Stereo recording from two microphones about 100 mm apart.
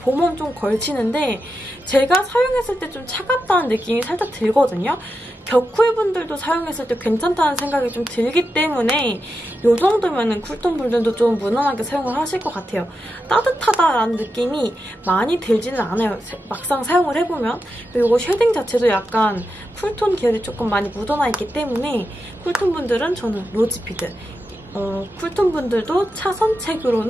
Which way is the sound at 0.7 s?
15° left (ahead or behind).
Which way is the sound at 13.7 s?
10° left (ahead or behind).